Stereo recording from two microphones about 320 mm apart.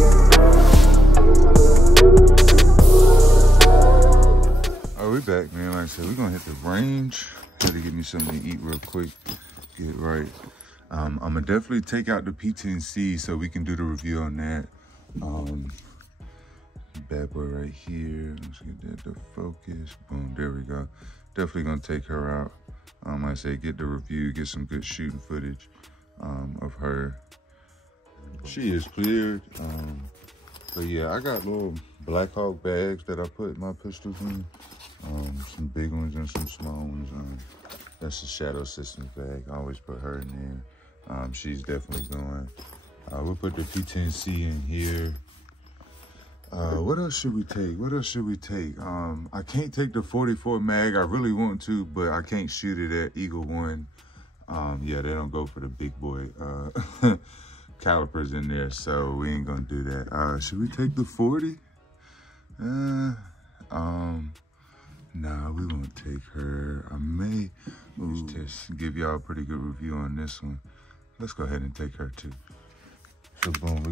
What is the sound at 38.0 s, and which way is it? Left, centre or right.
Speech, centre.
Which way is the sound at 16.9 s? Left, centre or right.
Centre.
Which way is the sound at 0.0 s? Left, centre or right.
Centre.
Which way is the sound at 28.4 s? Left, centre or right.
Left.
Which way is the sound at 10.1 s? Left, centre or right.
Centre.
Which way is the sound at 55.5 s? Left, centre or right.
Centre.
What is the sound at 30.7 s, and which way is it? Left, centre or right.
Speech, centre.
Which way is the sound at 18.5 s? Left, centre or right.
Centre.